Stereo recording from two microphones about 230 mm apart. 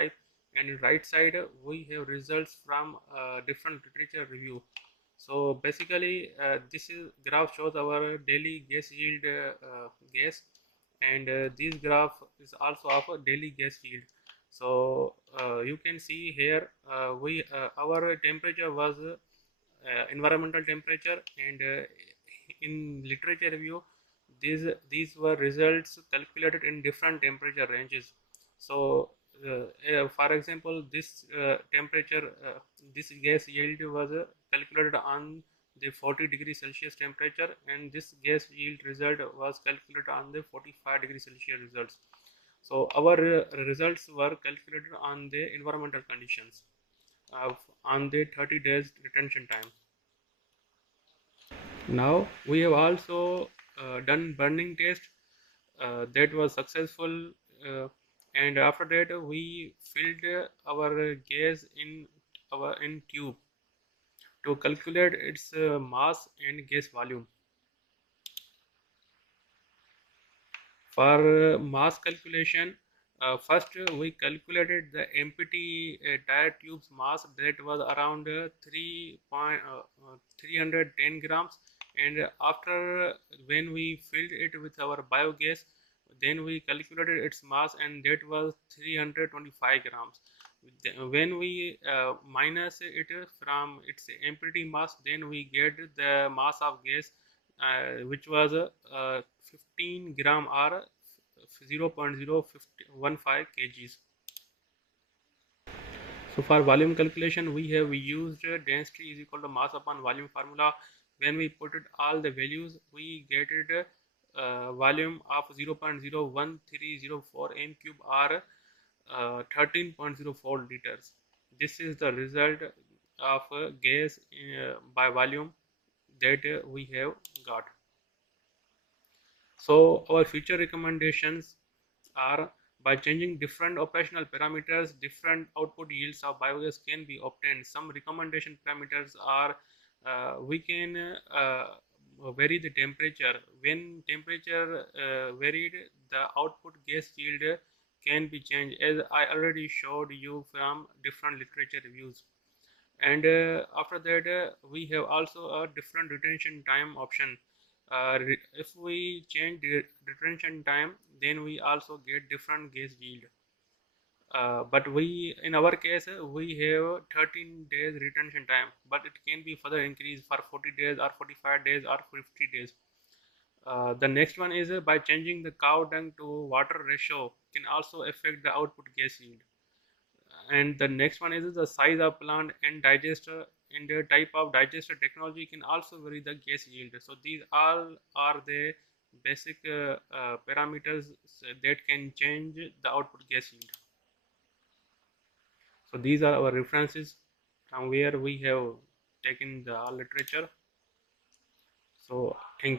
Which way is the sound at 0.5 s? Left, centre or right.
Left.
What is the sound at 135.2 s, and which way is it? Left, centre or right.
Speech, left.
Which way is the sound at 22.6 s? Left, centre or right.
Left.